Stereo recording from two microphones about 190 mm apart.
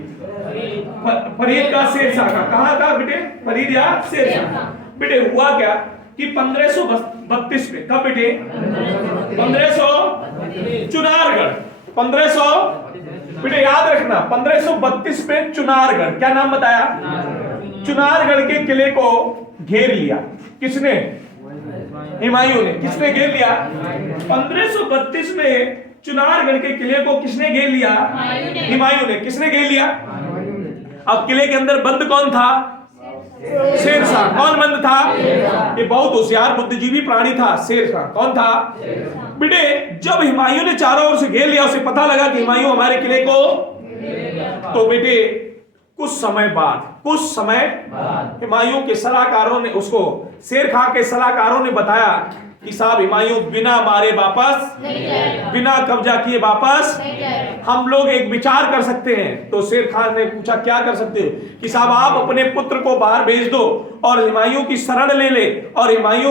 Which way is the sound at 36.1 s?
20° left (ahead or behind).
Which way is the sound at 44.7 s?
25° left (ahead or behind).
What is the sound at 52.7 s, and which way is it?
A man's voice, 25° left (ahead or behind).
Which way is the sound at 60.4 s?
25° left (ahead or behind).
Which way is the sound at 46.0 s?
15° left (ahead or behind).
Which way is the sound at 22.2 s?
15° left (ahead or behind).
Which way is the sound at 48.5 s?
25° left (ahead or behind).